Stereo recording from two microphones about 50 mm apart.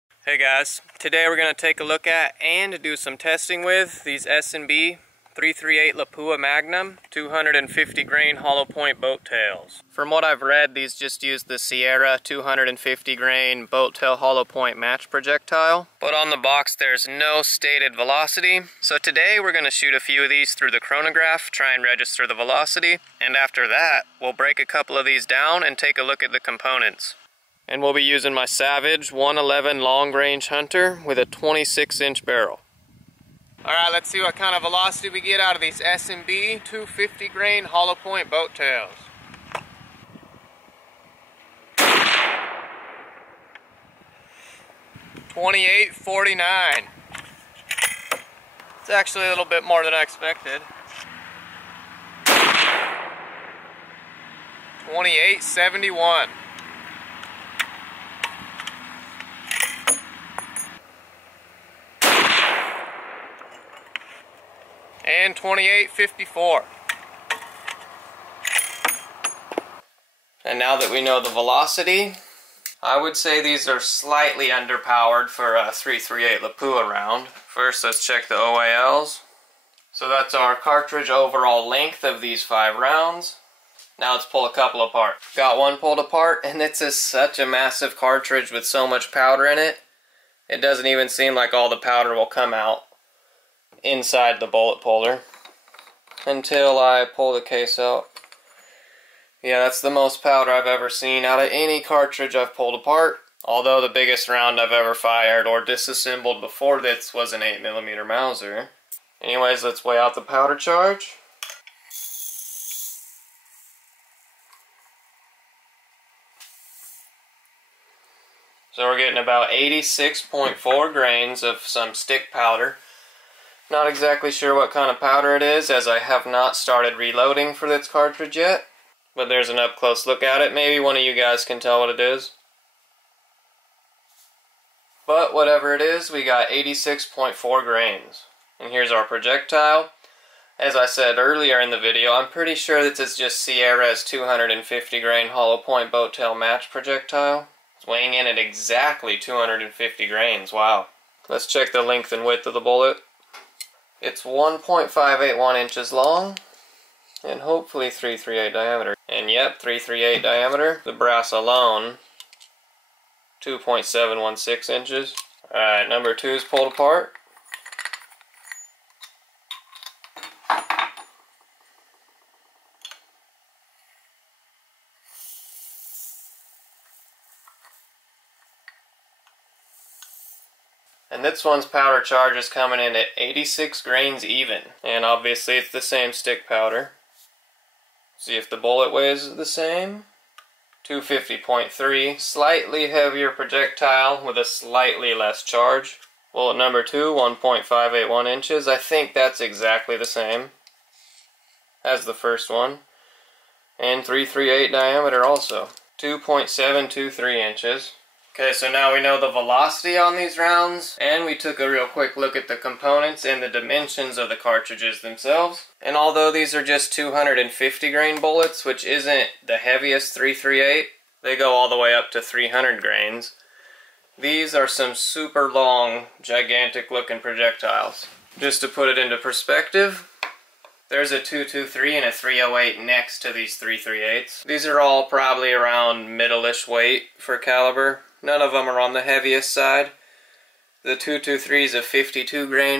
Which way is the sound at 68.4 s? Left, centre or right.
Centre.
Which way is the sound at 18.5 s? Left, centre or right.
Centre.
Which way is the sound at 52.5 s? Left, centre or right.
Right.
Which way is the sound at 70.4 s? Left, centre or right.
Centre.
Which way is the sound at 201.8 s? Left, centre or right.
Centre.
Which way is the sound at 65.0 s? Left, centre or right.
Centre.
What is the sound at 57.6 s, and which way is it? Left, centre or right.
Tick, left.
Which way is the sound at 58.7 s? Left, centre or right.
Left.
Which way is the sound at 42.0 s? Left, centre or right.
Right.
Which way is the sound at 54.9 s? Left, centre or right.
Centre.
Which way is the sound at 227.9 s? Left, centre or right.
Centre.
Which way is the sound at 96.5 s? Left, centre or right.
Centre.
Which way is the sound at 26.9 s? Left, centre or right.
Centre.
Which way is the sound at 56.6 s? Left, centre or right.
Left.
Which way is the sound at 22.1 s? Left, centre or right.
Centre.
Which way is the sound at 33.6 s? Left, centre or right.
Centre.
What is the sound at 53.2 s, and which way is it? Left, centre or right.
Artillery fire, centre.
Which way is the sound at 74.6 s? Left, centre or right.
Centre.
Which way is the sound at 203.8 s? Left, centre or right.
Centre.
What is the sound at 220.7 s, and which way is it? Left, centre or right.
Speech, centre.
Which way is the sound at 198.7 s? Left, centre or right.
Centre.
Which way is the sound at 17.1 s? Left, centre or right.
Centre.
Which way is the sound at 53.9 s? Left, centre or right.
Left.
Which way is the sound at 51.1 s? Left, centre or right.
Left.